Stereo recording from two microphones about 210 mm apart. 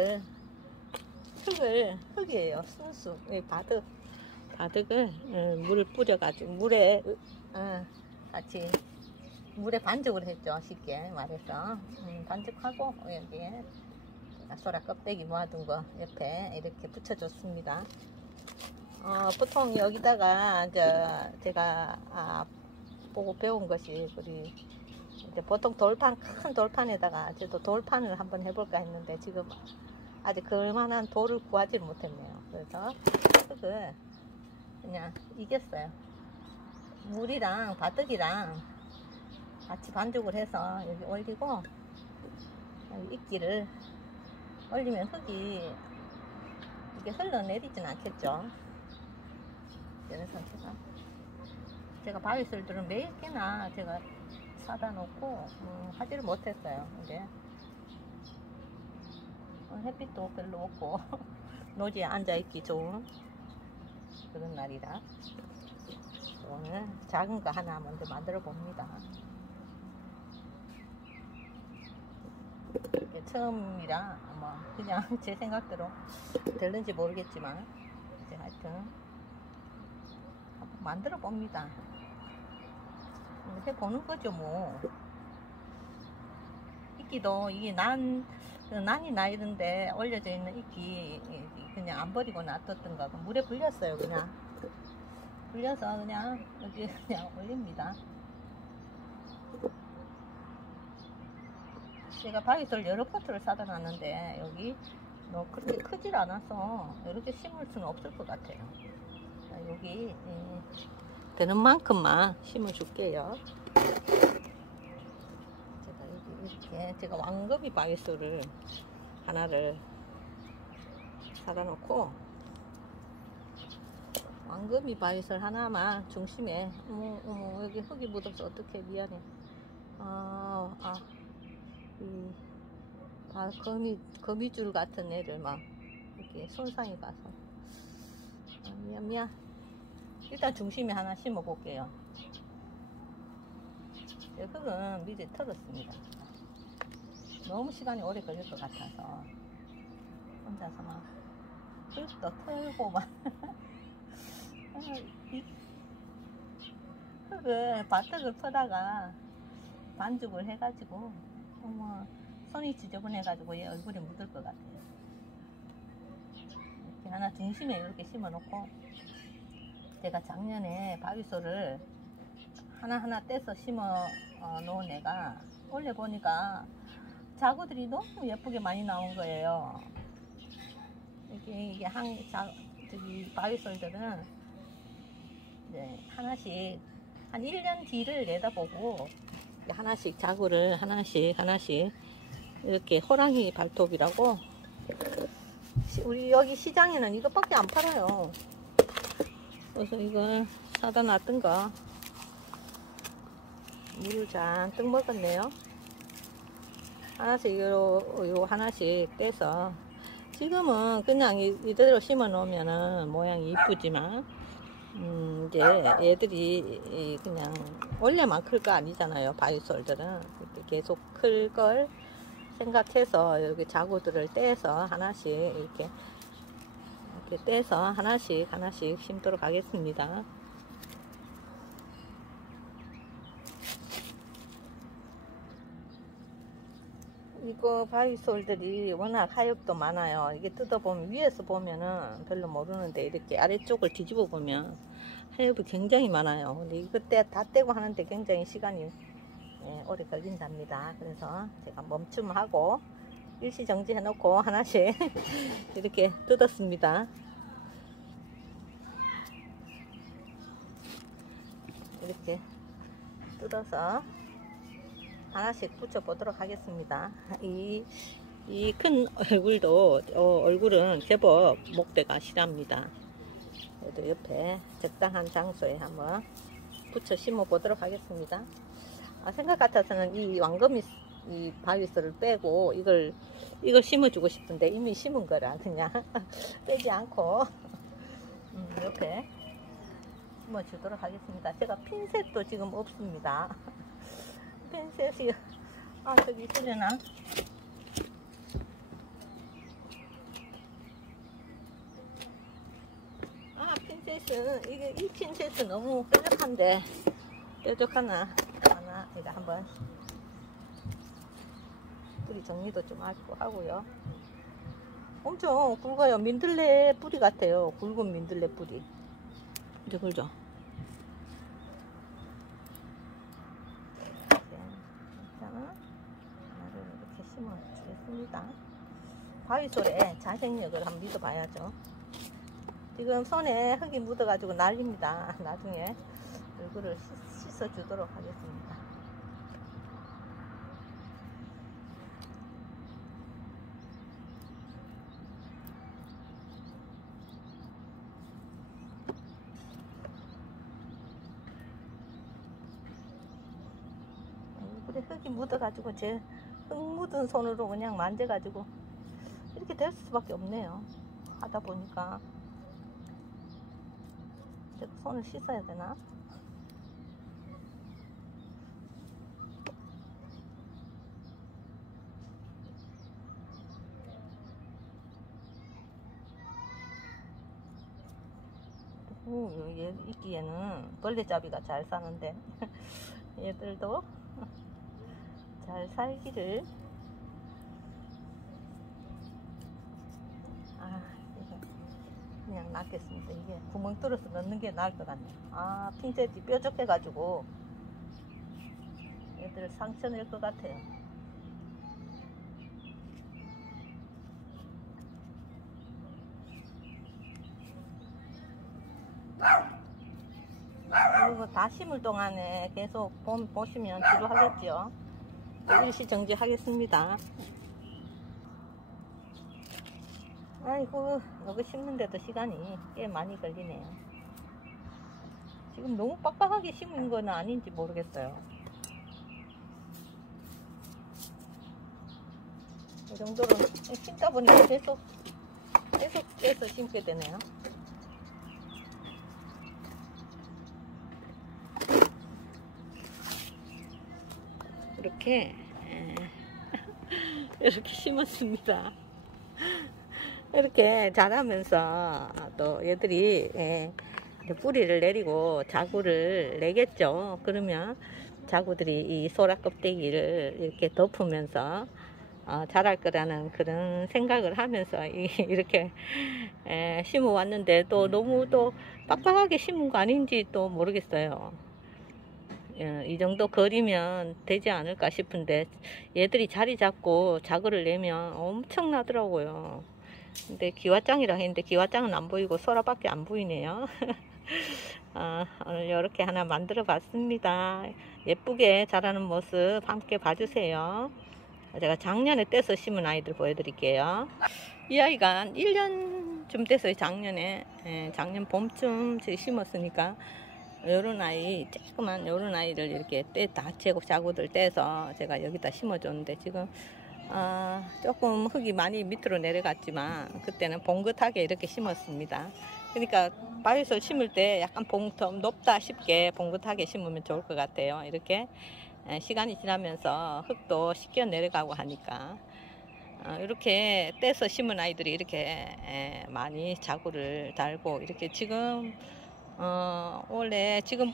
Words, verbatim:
흙을, 흙이에요. 순수. 이 바득. 바득을 음, 물을 뿌려가지고 물에 음, 같이 물에 반죽을 했죠. 쉽게 말해서 음, 반죽하고 여기에 소라 껍데기 모아둔 거 옆에 이렇게 붙여줬습니다. 어, 보통 여기다가 저 제가 아, 보고 배운 것이 우리 이제 보통 돌판, 큰 돌판에다가 저도 돌판을 한번 해볼까 했는데 지금 아직 그만한 돌을 구하지 못했네요. 그래서 흙을 그냥 이겼어요. 물이랑 바득이랑 같이 반죽을 해서 여기 올리고 여기 이끼를 올리면 흙이 이게 흘러내리진 않겠죠. 그래서 제가 제가 바위솔들은 매일 개나 제가 사다 놓고 음, 하지를 못했어요. 근데 햇빛도 별로 없고 노지에 앉아있기 좋은 그런 날이라 오늘 작은 거 하나 먼저 만들어 봅니다. 이게 처음이라 뭐 그냥 제 생각대로 될는지 모르겠지만 이제 하여튼 한번 만들어 봅니다. 해보는 거죠 뭐. 이끼도 이게 난 난이 나 있는데 올려져 있는 이끼 그냥 안 버리고 놔뒀던 거 물에 불렸어요. 그냥 불려서 그냥 여기 그냥 올립니다. 제가 바위돌 여러 포트를 사다 놨는데 여기 뭐 그렇게 크질 않아서 이렇게 심을 수는 없을 것 같아요. 여기 되는 만큼만 심어 줄게요. 제가 여기 이렇게 제가 왕거미 바위돌을 하나를 사다 놓고 왕거미 바위돌 하나만 중심에 어머 어머 여기 흙이 묻어서 어떡해 미안해. 어, 아, 이 아, 거미 거미줄 같은 애를 막 이렇게 손상이 가서 아, 미안 미안. 일단 중심에 하나 심어 볼게요. 흙은 미리 털었습니다. 너무 시간이 오래 걸릴 것 같아서 혼자서 막 흙도 털고 막 흙을 바닥을 퍼다가 반죽을 해가지고 어머 손이 지저분해가지고 얘 얼굴이 묻을 것 같아요. 이렇게 하나 중심에 이렇게 심어 놓고 제가 작년에 바위솔을 하나하나 떼서 심어 놓은 애가 올려보니까 자구들이 너무 예쁘게 많이 나온 거예요. 이게, 이게 한, 자, 저기 바위솔들은 이제 하나씩 한 일 년 뒤를 내다보고 하나씩 자구를 하나씩 하나씩 이렇게 호랑이 발톱이라고 우리 여기 시장에는 이것밖에 안 팔아요. 그래서 이걸 사다 놨던 거 물을 잔뜩 먹었네요. 하나씩 요, 요 하나씩 떼서 지금은 그냥 이대로 심어 놓으면은 모양이 이쁘지만 음 이제 얘들이 그냥 원래만 클 거 아니잖아요. 바위솔들은 계속 클 걸 생각해서 이렇게 자구들을 떼서 하나씩 이렇게 이렇게 떼서 하나씩 하나씩 심도록 하겠습니다. 이거 바위솔들이 워낙 하엽도 많아요. 이게 뜯어보면 위에서 보면은 별로 모르는데 이렇게 아래쪽을 뒤집어 보면 하엽이 굉장히 많아요. 근데 이거 때 다 떼고 하는데 굉장히 시간이 예, 오래 걸린답니다. 그래서 제가 멈춤하고 일시정지 해놓고 하나씩 이렇게 뜯었습니다. 이렇게 뜯어서 하나씩 붙여보도록 하겠습니다. 이, 이 큰 얼굴도, 어, 얼굴은 제법 목대가 실합니다. 여기도 옆에 적당한 장소에 한번 붙여 심어 보도록 하겠습니다. 아, 생각 같아서는 이 왕거미 이 바위스를 빼고 이걸 이걸 심어주고 싶은데 이미 심은 거라 그냥 빼지 않고 음, 이렇게 심어주도록 하겠습니다. 제가 핀셋도 지금 없습니다. 핀셋이 아 저기 있으려나? 아 핀셋은 이게 이 핀셋은 너무 뾰족한데 뾰족하나 하나 이거 한번 뿌리 정리도 좀 하고요. 엄청 굵어요. 민들레 뿌리 같아요. 굵은 민들레 뿌리. 이제 그죠? 하나를 이렇게 심어주겠습니다. 바위솔에 자생력을 한번 믿어봐야죠. 지금 손에 흙이 묻어가지고 난립니다. 나중에 얼굴을 씻어주도록 하겠습니다. 흙이 묻어가지고 제 흙 묻은 손으로 그냥 만져가지고 이렇게 될 수밖에 없네요. 하다 보니까 제가 손을 씻어야 되나? 오, 얘 있기에는 벌레잡이가 잘 사는데 얘들도 잘 살기를. 아, 이거 그냥 놔겠습니다. 이게 구멍 뚫어서 넣는 게 나을 것 같네요. 아, 핀셋이 뾰족해가지고 얘들 상처 낼 것 같아요. 그리고 다 심을 동안에 계속 보시면 지루하겠죠. 일시 정지하겠습니다. 아이고, 이거 심는데도 시간이 꽤 많이 걸리네요. 지금 너무 빡빡하게 심은 건 아닌지 모르겠어요. 이 정도로 심다 보니까 계속 계속 떼서 심게 되네요. 이렇게 이렇게 심었습니다. 이렇게 자라면서 또 얘들이 뿌리를 내리고 자구를 내겠죠. 그러면 자구들이 이 소라 껍데기를 이렇게 덮으면서 자랄 거라는 그런 생각을 하면서 이렇게 심어 왔는데 또 너무 또 빡빡하게 심은 거 아닌지 또 모르겠어요. 이 정도 거리면 되지 않을까 싶은데 얘들이 자리 잡고 자구를 내면 엄청나더라고요. 근데 기와장이라 했는데 기와장은 안 보이고 소라밖에 안 보이네요. 아, 오늘 이렇게 하나 만들어 봤습니다. 예쁘게 자라는 모습 함께 봐주세요. 제가 작년에 떼서 심은 아이들 보여드릴게요. 이 아이가 한 일 년쯤 됐어요. 작년에 예, 작년 봄쯤 심었으니까 요런 아이, 조그만 요런 아이를 이렇게 떼, 다 제곱 자구들 떼서 제가 여기다 심어줬는데 지금, 어, 조금 흙이 많이 밑으로 내려갔지만, 그때는 봉긋하게 이렇게 심었습니다. 그러니까, 바위솔 심을 때 약간 봉, 더 높다 싶게 봉긋하게 심으면 좋을 것 같아요. 이렇게, 에, 시간이 지나면서 흙도 씻겨 내려가고 하니까. 어, 이렇게 떼서 심은 아이들이 이렇게, 에, 많이 자구를 달고, 이렇게 지금, 어, 원래 지금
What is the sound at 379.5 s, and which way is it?
Speech, 10° right (ahead or behind).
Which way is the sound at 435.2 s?
40° right (ahead or behind).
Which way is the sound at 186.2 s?
10° right (ahead or behind).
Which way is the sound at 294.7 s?
15° right (ahead or behind).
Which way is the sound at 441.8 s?
40° right (ahead or behind).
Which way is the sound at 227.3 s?
20° right (ahead or behind).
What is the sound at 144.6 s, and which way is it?
A woman's voice, 15° right (ahead or behind).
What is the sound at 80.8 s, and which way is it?
Speech, 10° right (ahead or behind).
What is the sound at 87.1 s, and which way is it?
Speech, 10° right (ahead or behind).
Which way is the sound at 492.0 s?
5° right (ahead or behind).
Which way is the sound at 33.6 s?
15° right (ahead or behind).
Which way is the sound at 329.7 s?
35° right (ahead or behind).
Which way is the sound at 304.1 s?
25° right (ahead or behind).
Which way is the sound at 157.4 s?
15° right (ahead or behind).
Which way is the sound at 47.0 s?
10° right (ahead or behind).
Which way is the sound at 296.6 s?
15° right (ahead or behind).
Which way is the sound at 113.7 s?
40° right (ahead or behind).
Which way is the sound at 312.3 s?
20° right (ahead or behind).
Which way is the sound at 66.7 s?
15° right (ahead or behind).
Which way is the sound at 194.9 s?
20° right (ahead or behind).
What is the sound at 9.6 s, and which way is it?
Speech, 15° right (ahead or behind).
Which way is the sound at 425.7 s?
10° right (ahead or behind).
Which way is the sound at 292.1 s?
10° right (ahead or behind).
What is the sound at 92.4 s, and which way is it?
Speech, 10° right (ahead or behind).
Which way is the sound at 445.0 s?
40° right (ahead or behind).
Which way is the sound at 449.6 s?
15° right (ahead or behind).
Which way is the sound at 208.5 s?
20° right (ahead or behind).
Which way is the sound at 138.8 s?
20° right (ahead or behind).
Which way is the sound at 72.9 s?
15° right (ahead or behind).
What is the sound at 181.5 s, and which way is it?
Speech, 15° right (ahead or behind).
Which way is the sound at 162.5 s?
15° right (ahead or behind).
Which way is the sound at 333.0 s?
15° right (ahead or behind).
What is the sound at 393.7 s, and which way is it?
Speech, 15° right (ahead or behind).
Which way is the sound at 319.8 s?
25° right (ahead or behind).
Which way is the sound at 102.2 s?
10° right (ahead or behind).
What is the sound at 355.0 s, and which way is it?
Speech, 15° right (ahead or behind).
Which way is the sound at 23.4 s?
20° right (ahead or behind).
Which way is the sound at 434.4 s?
40° right (ahead or behind).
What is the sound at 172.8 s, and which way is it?
Speech, 10° right (ahead or behind).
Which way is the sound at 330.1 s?
15° right (ahead or behind).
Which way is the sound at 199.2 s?
30° right (ahead or behind).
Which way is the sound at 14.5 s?
15° right (ahead or behind).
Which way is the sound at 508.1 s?
10° right (ahead or behind).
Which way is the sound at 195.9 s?
15° right (ahead or behind).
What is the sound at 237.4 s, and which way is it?
Speech, 20° right (ahead or behind).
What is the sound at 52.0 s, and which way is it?
A woman's voice, 10° right (ahead or behind).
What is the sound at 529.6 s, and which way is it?
Speech, 5° right (ahead or behind).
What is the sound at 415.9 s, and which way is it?
A woman's voice, 15° right (ahead or behind).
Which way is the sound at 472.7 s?
5° right (ahead or behind).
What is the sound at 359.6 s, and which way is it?
Speech, 15° right (ahead or behind).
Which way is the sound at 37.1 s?
10° right (ahead or behind).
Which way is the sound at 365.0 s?
10° right (ahead or behind).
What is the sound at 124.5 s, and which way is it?
Speech, 20° right (ahead or behind).